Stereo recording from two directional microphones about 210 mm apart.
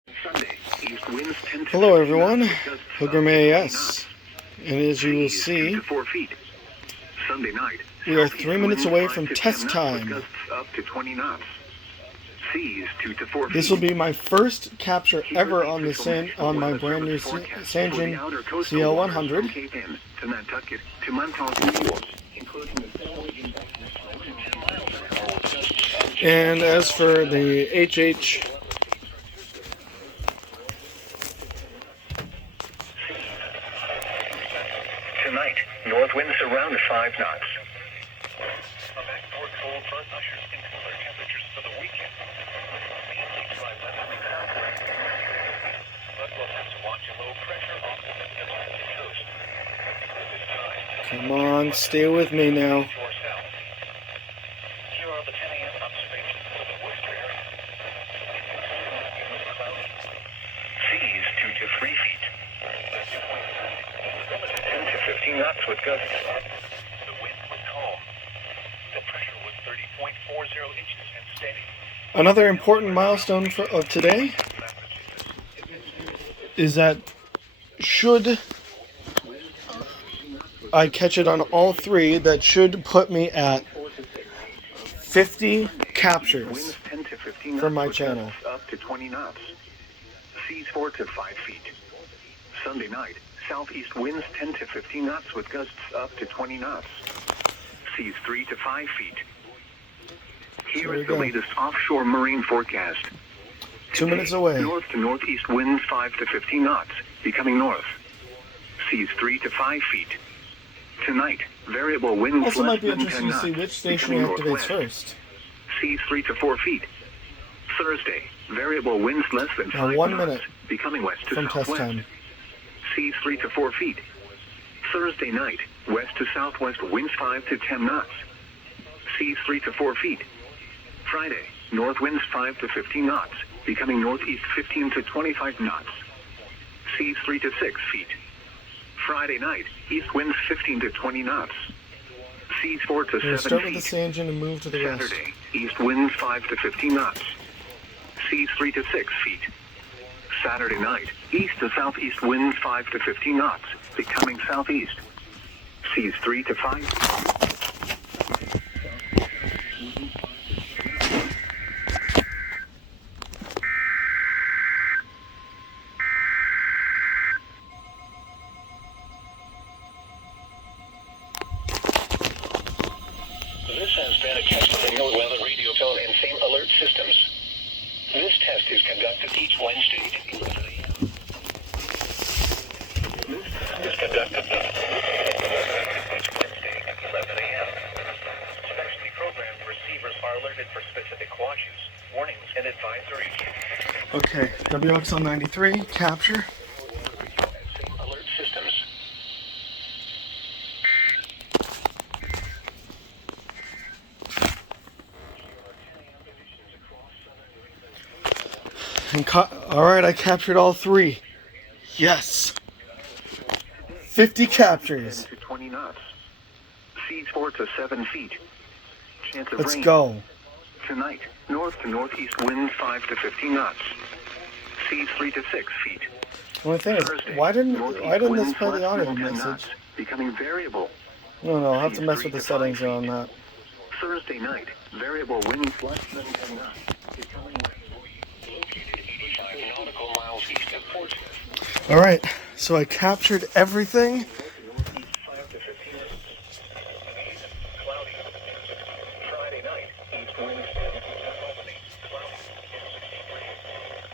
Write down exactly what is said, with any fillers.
Hello everyone, Pilgrim A S, and as you will see, we are three minutes away from test time. This will be my first capture ever on the San, on my brand new Sanjin C L one hundred. And as for the H H tonight, north winds around five knots. Come on, stay with me now. Seas two to three feet. ten to fifteen knots with gusts. The wind was calm. The pressure was thirty point four zero inches and steady. Another important milestone for, of today is that should I catch it on all three, that should put me at fifty captures for my channel. Up to twenty knots. Seas four to five feet. Sunday night, southeast winds ten to fifteen knots with gusts up to twenty knots. Seas three to five feet. Here is the latest offshore marine forecast. Two Today, minutes away. North to northeast winds five to fifteen knots, becoming north. Seas three to five feet. Tonight, variable winds also less than ten knots, to see which station activates first. Seas three to four feet. Thursday, variable winds less than five one knots, minute becoming west to southwest. Seas three to four feet. Thursday night, west to southwest winds five to ten knots. Seas three to four feet. Friday, north winds five to fifteen knots, becoming northeast fifteen to twenty-five knots. Seas three to six feet. Friday night, east winds fifteen to twenty knots. Seas four to seven start feet. With the Sanjin and move to the Saturday, west. East winds five to fifteen knots. Seas three to six feet. Saturday night, east to southeast winds five to fifteen knots, becoming southeast. Seas three to five. This has been a test of the NOAA radio tone and same alert systems. This test is conducted each Wednesday at eleven a m This test is conducted each Wednesday at eleven a m Specially programmed receivers are alerted for specific watches, warnings, and advisories. Okay, W X L ninety-three, capture. Same alert systems. And all right, I captured all three. Yes. fifty captures. To twenty knots. Seas four to seven feet. Chance of Let's rain. go. Tonight, north to northeast winds five to fifteen knots. Seas three to six feet. The only thing Thursday, is, why didn't why didn't this play the audio message? Knots, becoming variable. No, no, I'll have to mess with the settings on that. Thursday night, variable winds less than ten knots. Becoming nautical miles east of Portsmouth. All right, so I captured everything.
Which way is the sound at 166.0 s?
Centre (ahead or behind).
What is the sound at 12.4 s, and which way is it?
Speech, centre (ahead or behind).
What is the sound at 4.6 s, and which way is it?
Speech, centre (ahead or behind).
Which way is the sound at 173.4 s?
25° left (ahead or behind).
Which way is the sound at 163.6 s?
Centre (ahead or behind).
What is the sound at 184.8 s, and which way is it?
Radio, centre (ahead or behind).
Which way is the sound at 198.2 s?
20° right (ahead or behind).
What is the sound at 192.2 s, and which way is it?
Radio, 10° right (ahead or behind).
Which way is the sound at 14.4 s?
25° left (ahead or behind).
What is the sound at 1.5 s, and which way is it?
Speech, 5° left (ahead or behind).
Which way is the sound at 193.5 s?
5° left (ahead or behind).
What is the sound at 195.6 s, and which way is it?
Speech, centre (ahead or behind).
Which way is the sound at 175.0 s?
30° right (ahead or behind).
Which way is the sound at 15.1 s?
5° left (ahead or behind).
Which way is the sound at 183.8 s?
Centre (ahead or behind).